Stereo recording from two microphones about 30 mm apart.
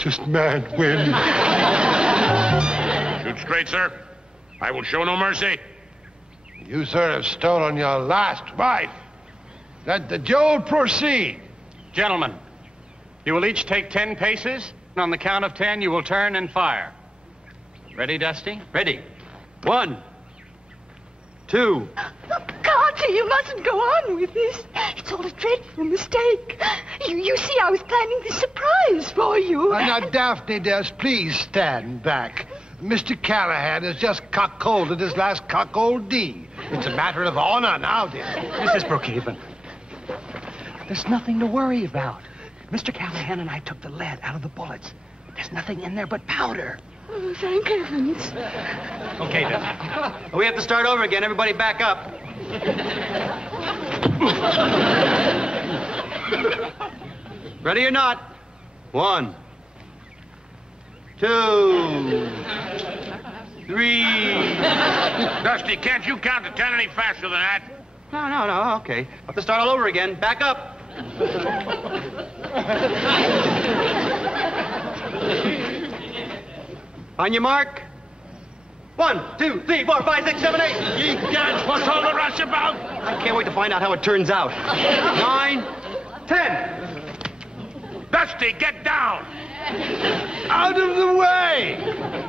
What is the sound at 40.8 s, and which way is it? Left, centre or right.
Speech, right.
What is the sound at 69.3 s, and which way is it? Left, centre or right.
A man's voice, right.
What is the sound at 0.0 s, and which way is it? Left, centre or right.
A man's voice, right.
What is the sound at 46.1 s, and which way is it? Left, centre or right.
A man's voice, right.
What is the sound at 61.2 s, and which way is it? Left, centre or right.
A man's voice, right.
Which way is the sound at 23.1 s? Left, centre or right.
Right.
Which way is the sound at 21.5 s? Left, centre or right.
Right.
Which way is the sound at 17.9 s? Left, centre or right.
Right.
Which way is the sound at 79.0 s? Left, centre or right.
Right.